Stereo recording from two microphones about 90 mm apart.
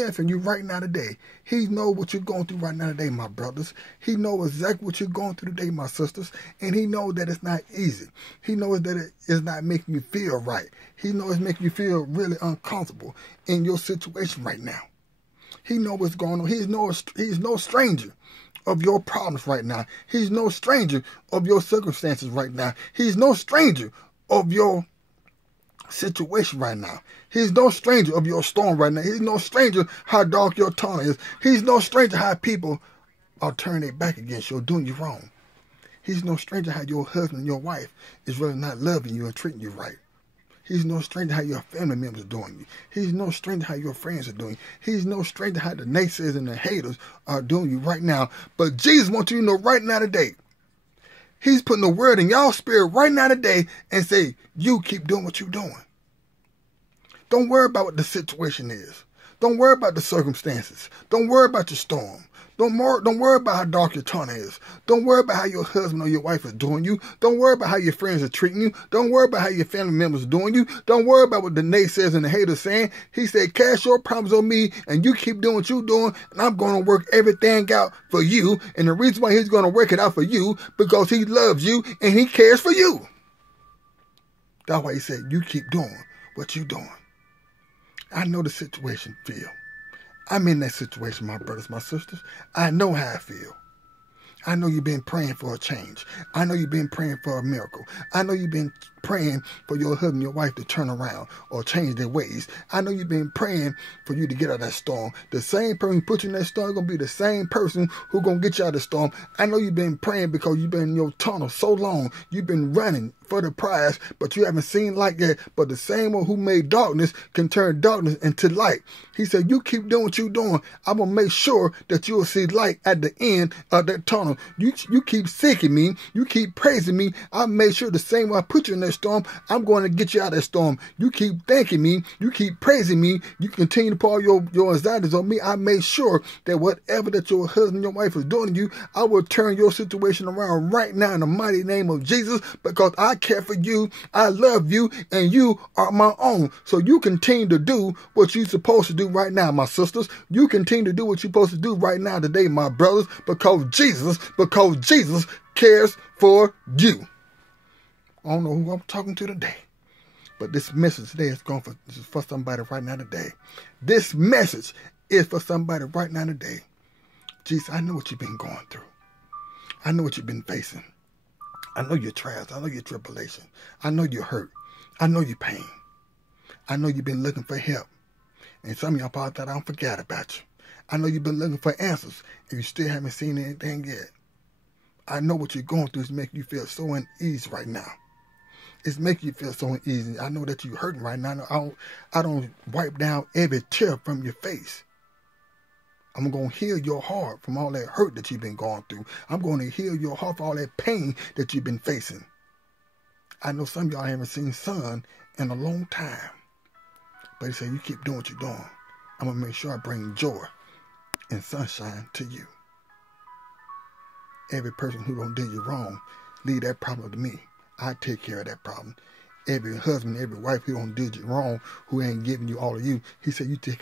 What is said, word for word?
for you right now today. He knows what you're going through right now today, my brothers. He knows exactly what you're going through today, my sisters. And he knows that it's not easy. He knows that it is not making you feel right. He knows it's making you feel really uncomfortable in your situation right now. He knows what's going on. He's no, he's no stranger of your problems right now. He's no stranger of your circumstances right now. He's no stranger of your situation right now. He's no stranger of your storm right now. He's no stranger how dark your tunnel is. He's no stranger how people are turning their back against you or doing you wrong. He's no stranger how your husband and your wife is really not loving you and treating you right. He's no stranger how your family members are doing you. He's no stranger how your friends are doing you. He's no stranger how the naysayers and the haters are doing you right now. But Jesus wants you to know right now today, he's putting the word in y'all spirit right now today and say, you keep doing what you're doing. Don't worry about what the situation is. Don't worry about the circumstances. Don't worry about your storm. Don't, more, don't worry about how dark your tunnel is. Don't worry about how your husband or your wife is doing you. Don't worry about how your friends are treating you. Don't worry about how your family members are doing you. Don't worry about what the naysayers and the haters are saying. He said, cast your problems on me and you keep doing what you're doing and I'm going to work everything out for you. And the reason why he's going to work it out for you, because he loves you and he cares for you. That's why he said, you keep doing what you're doing. I know the situation feel. I'm in that situation, my brothers, my sisters. I know how I feel. I know you've been praying for a change. I know you've been praying for a miracle. I know you've been praying for your husband and your wife to turn around or change their ways. I know you've been praying for you to get out of that storm. The same person who put you in that storm is going to be the same person who's going to get you out of the storm. I know you've been praying because you've been in your tunnel so long. You've been running for the prize, but you haven't seen light yet. But the same one who made darkness can turn darkness into light. He said, you keep doing what you're doing. I'm going to make sure that you'll see light at the end of that tunnel. You, you keep seeking me. You keep praising me. I'll make sure the same way I put you in that storm, I'm going to get you out of that storm. You keep thanking me. You keep praising me. You continue to pour your, your anxieties on me. I made sure that whatever that your husband and your wife is doing to you, I will turn your situation around right now in the mighty name of Jesus, because I care for you. I love you and you are my own. So you continue to do what you're supposed to do right now, my sisters. You continue to do what you're supposed to do right now today, my brothers, because Jesus, because Jesus cares for you. I don't know who I'm talking to today, but this message today is going for, this is for somebody right now today. This message is for somebody right now today. Jesus, I know what you've been going through. I know what you've been facing. I know your trials. I know your tribulation. I know your hurt. I know your pain. I know you've been looking for help. And some of y'all probably thought I don't forget about you. I know you've been looking for answers and you still haven't seen anything yet. I know what you're going through is making you feel so uneasy right now. It's making you feel so uneasy. I know that you're hurting right now. I don't, I don't wipe down every tear from your face. I'm going to heal your heart from all that hurt that you've been going through. I'm going to heal your heart for all that pain that you've been facing. I know some of y'all haven't seen sun in a long time. But he said, you keep doing what you're doing. I'm going to make sure I bring joy and sunshine to you. Every person who don't do you wrong, leave that problem to me. I take care of that problem. Every husband, every wife who don't do you wrong, who ain't giving you all of you, he said, you take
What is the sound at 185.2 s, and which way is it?
Speech, 35° left (ahead or behind).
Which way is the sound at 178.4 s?
35° left (ahead or behind).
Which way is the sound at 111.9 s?
40° left (ahead or behind).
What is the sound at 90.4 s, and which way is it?
Speech, 35° left (ahead or behind).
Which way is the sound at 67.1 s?
40° left (ahead or behind).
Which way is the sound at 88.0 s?
30° left (ahead or behind).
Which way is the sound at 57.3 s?
35° left (ahead or behind).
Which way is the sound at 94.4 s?
30° left (ahead or behind).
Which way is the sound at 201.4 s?
40° left (ahead or behind).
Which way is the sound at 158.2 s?
40° left (ahead or behind).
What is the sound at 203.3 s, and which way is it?
Speech, 35° left (ahead or behind).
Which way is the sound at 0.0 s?
40° left (ahead or behind).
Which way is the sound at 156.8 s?
30° left (ahead or behind).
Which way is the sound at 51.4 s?
35° left (ahead or behind).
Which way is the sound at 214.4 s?
35° left (ahead or behind).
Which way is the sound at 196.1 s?
45° left (ahead or behind).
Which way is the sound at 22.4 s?
35° left (ahead or behind).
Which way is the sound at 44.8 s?
35° left (ahead or behind).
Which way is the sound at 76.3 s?
25° left (ahead or behind).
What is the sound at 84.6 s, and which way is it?
Speech, 30° left (ahead or behind).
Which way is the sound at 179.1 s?
40° left (ahead or behind).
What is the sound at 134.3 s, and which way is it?
Speech, 35° left (ahead or behind).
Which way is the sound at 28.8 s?
40° left (ahead or behind).